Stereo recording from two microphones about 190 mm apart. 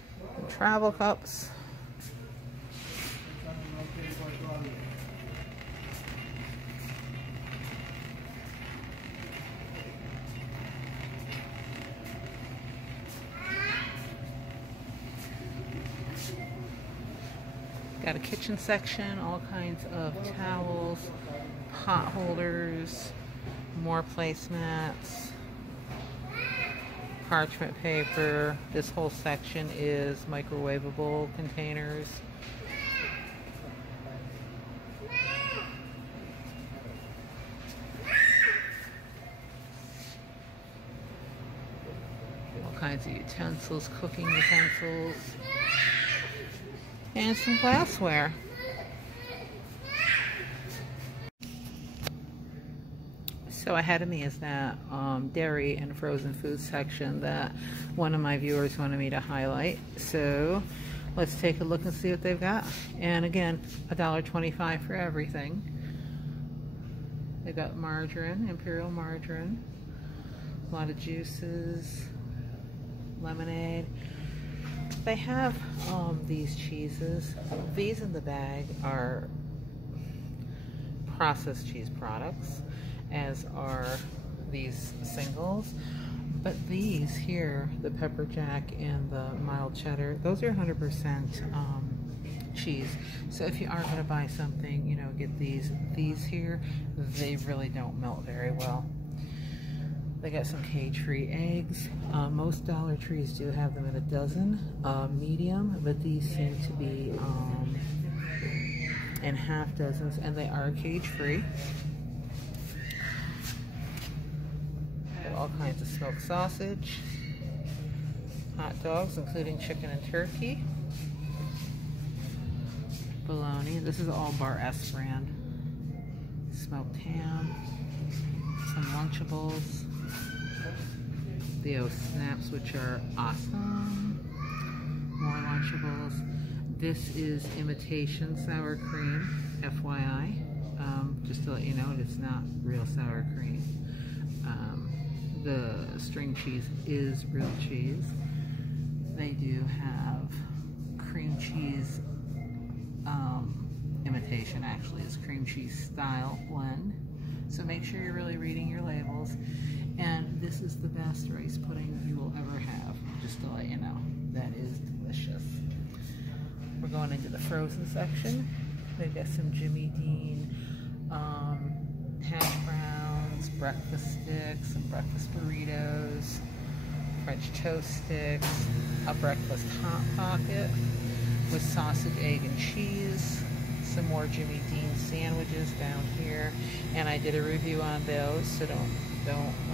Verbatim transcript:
Travel cups. Got a kitchen section, all kinds of towels, pot holders, more placemats, parchment paper. This whole section is microwavable containers. All kinds of utensils, cooking utensils. And some glassware. So ahead of me is that um, dairy and frozen food section that one of my viewers wanted me to highlight. So let's take a look and see what they've got. And again, a dollar twenty-five for everything. They've got margarine, imperial margarine, a lot of juices, lemonade. They have um, these cheeses. These in the bag are processed cheese products, as are these singles. But these here, the pepper jack and the mild cheddar, those are one hundred percent um, cheese. So if you are going to buy something, you know, get these. These here, they really don't melt very well. They got some cage-free eggs. Uh, most Dollar Trees do have them in a dozen, uh, medium, but these seem to be um, in half dozens, and they are cage-free. All kinds of smoked sausage, hot dogs, including chicken and turkey, bologna. This is all Bar S brand. Smoked ham, some Lunchables. The O Snaps, which are awesome. More Lunchables. This is imitation sour cream, F Y I. Um, just to let you know, it's not real sour cream. Um, the string cheese is real cheese. They do have cream cheese, um, imitation actually is cream cheese style blend. So make sure you're really reading your labels. And this is the best rice pudding you will ever have, just to let you know. That is delicious. We're going into the frozen section. They've got some Jimmy Dean um, hash browns, breakfast sticks, some breakfast burritos, French toast sticks, a breakfast hot pocket with sausage, egg, and cheese. Some more Jimmy Dean sandwiches down here, and I did a review on those, so don't don't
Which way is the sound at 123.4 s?
5° left (ahead or behind).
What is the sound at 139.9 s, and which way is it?
Speech, 15° right (ahead or behind).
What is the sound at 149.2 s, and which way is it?
Speech, 15° right (ahead or behind).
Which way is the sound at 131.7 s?
5° right (ahead or behind).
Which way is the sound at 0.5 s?
15° left (ahead or behind).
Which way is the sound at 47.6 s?
10° left (ahead or behind).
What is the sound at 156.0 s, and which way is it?
Speech, 15° right (ahead or behind).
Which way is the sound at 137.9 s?
10° right (ahead or behind).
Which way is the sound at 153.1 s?
15° right (ahead or behind).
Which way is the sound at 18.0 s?
Centre (ahead or behind).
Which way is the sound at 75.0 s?
Centre (ahead or behind).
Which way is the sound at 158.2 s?
15° right (ahead or behind).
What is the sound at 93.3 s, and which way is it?
Speech, centre (ahead or behind).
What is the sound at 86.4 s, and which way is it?
Speech, centre (ahead or behind).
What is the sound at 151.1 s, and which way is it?
Speech, 15° right (ahead or behind).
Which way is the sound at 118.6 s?
Centre (ahead or behind).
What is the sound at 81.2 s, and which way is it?
Speech, 5° right (ahead or behind).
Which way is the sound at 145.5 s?
10° right (ahead or behind).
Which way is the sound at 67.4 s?
10° right (ahead or behind).